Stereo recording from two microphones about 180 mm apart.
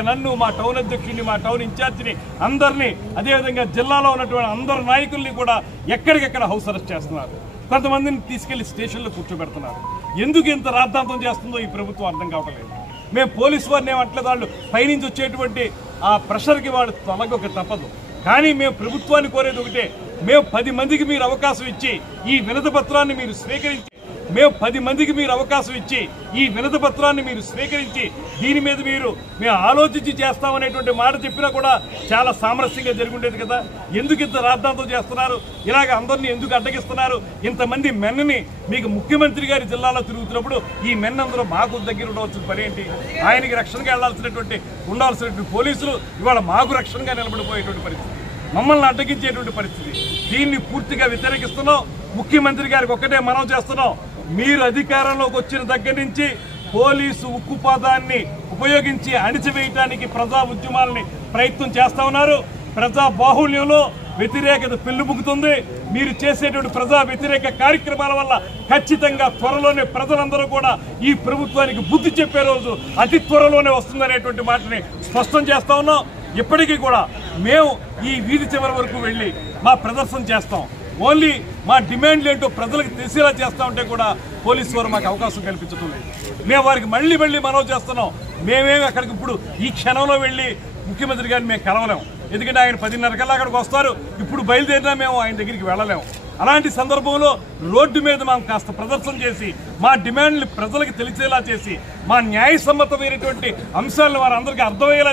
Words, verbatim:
నన్ను మా టౌన్ అధ్యక్షుడిని మా టౌన్ ఇన్ఛార్జిని అందరినీ అదేవిధంగా జిల్లాలో ఉన్నటువంటి అందరు నాయకుల్ని కూడా ఎక్కడికెక్కడ హౌస్ అరెస్ట్ చేస్తున్నారు. కొంతమందిని తీసుకెళ్లి స్టేషన్లో కూర్చోబెడుతున్నారు. ఎందుకు ఇంత రాద్ధాంతం చేస్తుందో ఈ ప్రభుత్వం అర్థం కావట్లేదు. మేము పోలీసు వారిని ఏమంటలేదు, వాళ్ళు పైనుంచి వచ్చేటువంటి ఆ ప్రెషర్కి వాడు తొలగక తప్పదు. కానీ మేము ప్రభుత్వాన్ని కోరేది ఒకటే, మేము పది మందికి మీరు అవకాశం ఇచ్చి ఈ వినతి పత్రాన్ని మీరు స్వీకరించి మేము పది మందికి మీరు అవకాశం ఇచ్చి ఈ వినతి పత్రాన్ని మీరు స్వీకరించి దీని మీద మీరు మేము ఆలోచించి చేస్తామనేటువంటి మాట చెప్పినా కూడా చాలా సామరస్యంగా జరుగుండేది కదా. ఎందుకు ఇంత రాద్ధాంతం చేస్తున్నారు? ఇలాగ అందరినీ ఎందుకు అడ్డగిస్తున్నారు? ఇంతమంది మెన్నని మీకు ముఖ్యమంత్రి గారి జిల్లాలో తిరుగుతున్నప్పుడు ఈ మెన్నందరూ మాకు దగ్గర ఉండవలసిన పని ఏంటి? ఆయనకి రక్షణగా వెళ్లాల్సినటువంటి ఉండాల్సినటువంటి పోలీసులు ఇవాళ మాకు రక్షణగా నిలబడిపోయేటువంటి పరిస్థితి, మమ్మల్ని అడ్డగించేటువంటి పరిస్థితి. దీన్ని పూర్తిగా వ్యతిరేకిస్తున్నాం. ముఖ్యమంత్రి గారికి ఒక్కటే మనం చేస్తున్నాం, మీరు అధికారంలోకి వచ్చిన దగ్గర నుంచి పోలీసు ఉక్కుపాదాన్ని ఉపయోగించి అణిచివేయడానికి ప్రజా ఉద్యమాలని ప్రయత్నం చేస్తా ఉన్నారు. ప్రజా బాహుళ్యంలో వ్యతిరేకత పెళ్లిబుకుతుంది. మీరు చేసేటువంటి ప్రజా వ్యతిరేక కార్యక్రమాల వల్ల ఖచ్చితంగా త్వరలోనే ప్రజలందరూ కూడా ఈ ప్రభుత్వానికి బుద్ధి చెప్పే రోజు అతి త్వరలోనే వస్తుందనేటువంటి మాటని స్పష్టం చేస్తా ఉన్నాం. ఇప్పటికీ కూడా మేము ఈ వీధి చివరి వరకు వెళ్ళి మా ప్రదర్శన చేస్తాం. ఓన్లీ మా డిమాండ్లు ఏంటో ప్రజలకు తెలిసేలా చేస్తూ ఉంటే కూడా పోలీసు వారు మాకు అవకాశం కల్పించడం లేదు. మేము వారికి మళ్ళీ మళ్ళీ మనవి చేస్తున్నాం. మేమేమి అక్కడికి ఇప్పుడు ఈ క్షణంలో వెళ్ళి ముఖ్యమంత్రి గారిని మేము కలవలేము. ఎందుకంటే ఆయన పదిన్నర కల్లా అక్కడికి వస్తారు. ఇప్పుడు బయలుదేరినా మేము ఆయన దగ్గరికి వెళ్ళలేము. అలాంటి సందర్భంలో రోడ్డు మీద మేము కాస్త ప్రదర్శన చేసి మా డిమాండ్లు ప్రజలకు తెలిసేలా చేసి మా న్యాయసమ్మతమైనటువంటి అంశాలను వారందరికీ అర్థమయ్యేలా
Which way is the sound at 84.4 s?
Centre (ahead or behind).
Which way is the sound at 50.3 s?
5° left (ahead or behind).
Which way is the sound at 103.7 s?
Centre (ahead or behind).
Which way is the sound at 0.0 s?
5° left (ahead or behind).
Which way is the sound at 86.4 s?
Centre (ahead or behind).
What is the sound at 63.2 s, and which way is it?
A man's voice, 5° left (ahead or behind).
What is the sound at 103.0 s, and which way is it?
A man's voice, 45° left (ahead or behind).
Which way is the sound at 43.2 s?
Centre (ahead or behind).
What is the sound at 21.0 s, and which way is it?
A man's voice, 5° left (ahead or behind).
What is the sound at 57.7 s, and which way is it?
Speech, 5° left (ahead or behind).